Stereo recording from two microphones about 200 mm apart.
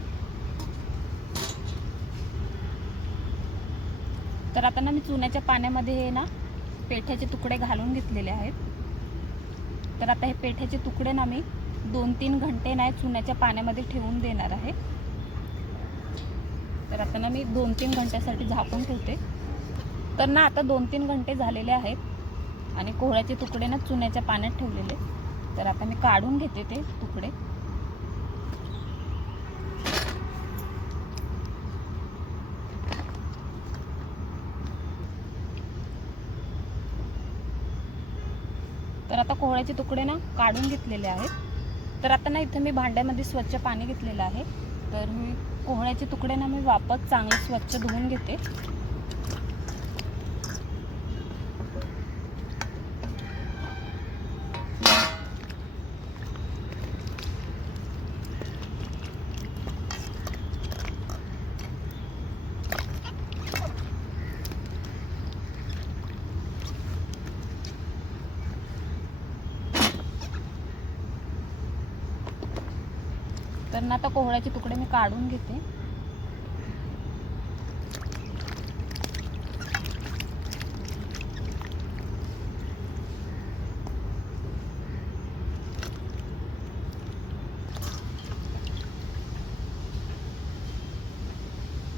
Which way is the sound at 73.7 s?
25° right (ahead or behind).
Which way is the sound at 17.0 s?
40° right (ahead or behind).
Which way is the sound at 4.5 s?
35° right (ahead or behind).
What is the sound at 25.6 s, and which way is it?
Speech, 35° right (ahead or behind).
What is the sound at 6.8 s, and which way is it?
Speech, 40° right (ahead or behind).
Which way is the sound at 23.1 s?
30° right (ahead or behind).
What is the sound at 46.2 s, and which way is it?
Speech, 30° right (ahead or behind).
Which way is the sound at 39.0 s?
30° right (ahead or behind).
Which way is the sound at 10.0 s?
35° right (ahead or behind).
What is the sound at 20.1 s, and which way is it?
Speech, 30° right (ahead or behind).